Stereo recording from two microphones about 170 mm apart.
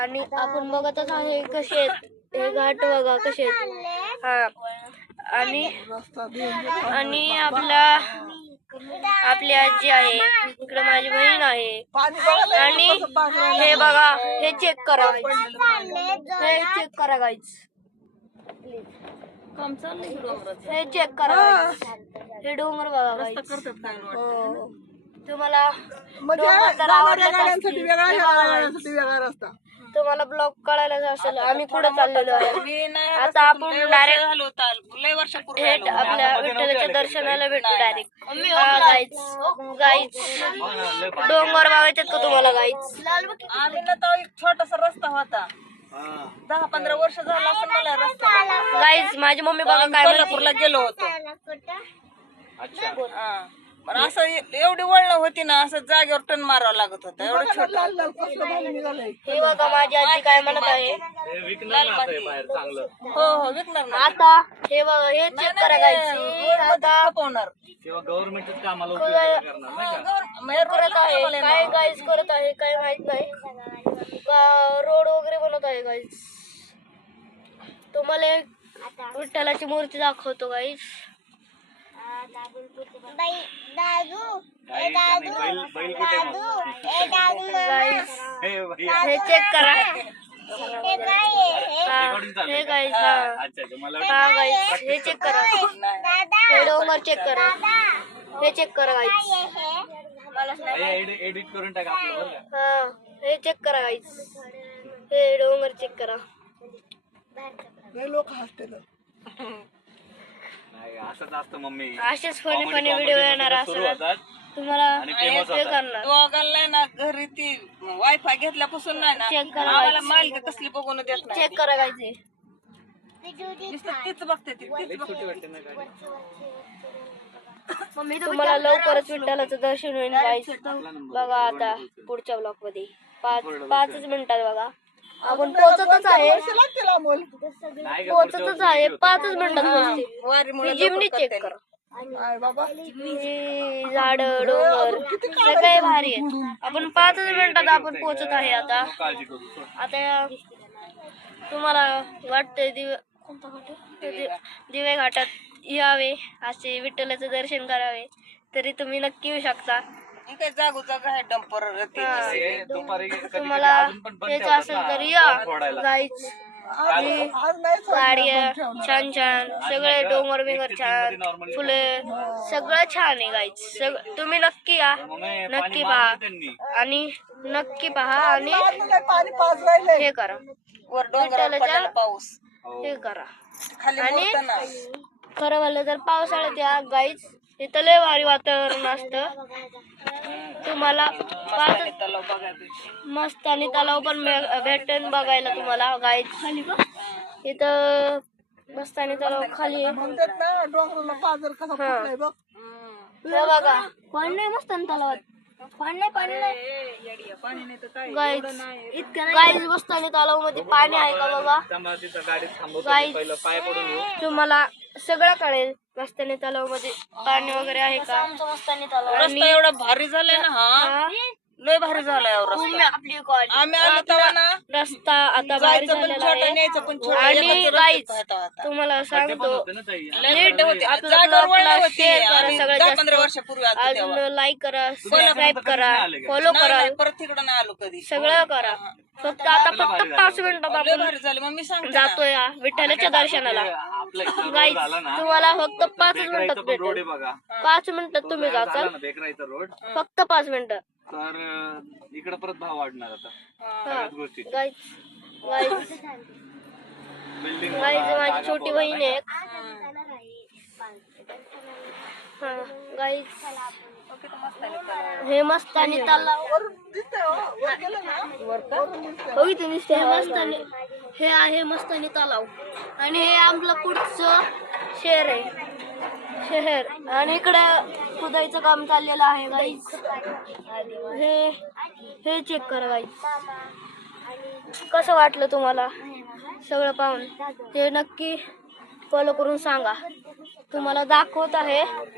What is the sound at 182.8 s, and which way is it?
Speech, centre (ahead or behind).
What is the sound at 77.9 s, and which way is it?
Speech, 85° left.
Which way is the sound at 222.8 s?
75° left (ahead or behind).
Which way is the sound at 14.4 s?
10° right (ahead or behind).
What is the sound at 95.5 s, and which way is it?
A woman's voice, 45° left (ahead or behind).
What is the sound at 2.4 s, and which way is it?
Speech, 35° right (ahead or behind).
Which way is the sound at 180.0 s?
5° left (ahead or behind).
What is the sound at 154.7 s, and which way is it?
A woman's voice, 5° left (ahead or behind).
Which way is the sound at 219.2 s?
50° left (ahead or behind).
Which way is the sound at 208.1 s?
Centre (ahead or behind).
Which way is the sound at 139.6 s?
60° left (ahead or behind).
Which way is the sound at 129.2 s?
10° left (ahead or behind).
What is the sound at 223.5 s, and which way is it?
Speech, 55° left (ahead or behind).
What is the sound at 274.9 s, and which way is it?
A woman's voice, 10° left (ahead or behind).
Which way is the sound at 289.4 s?
5° left (ahead or behind).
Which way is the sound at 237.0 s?
70° left (ahead or behind).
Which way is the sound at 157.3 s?
5° left (ahead or behind).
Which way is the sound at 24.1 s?
90° left.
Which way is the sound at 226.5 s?
75° left (ahead or behind).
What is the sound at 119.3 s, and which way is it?
A man's voice, 15° left (ahead or behind).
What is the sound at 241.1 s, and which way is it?
Speech, 60° left (ahead or behind).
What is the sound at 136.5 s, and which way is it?
A woman's voice, 50° right (ahead or behind).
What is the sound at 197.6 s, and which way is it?
Speech, centre (ahead or behind).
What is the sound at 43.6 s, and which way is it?
A woman's voice, 15° left (ahead or behind).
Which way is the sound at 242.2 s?
10° left (ahead or behind).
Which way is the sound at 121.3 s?
90° left.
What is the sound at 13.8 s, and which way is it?
Speech, 10° left (ahead or behind).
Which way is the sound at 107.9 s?
55° left (ahead or behind).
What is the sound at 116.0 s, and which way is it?
Speech, 55° left (ahead or behind).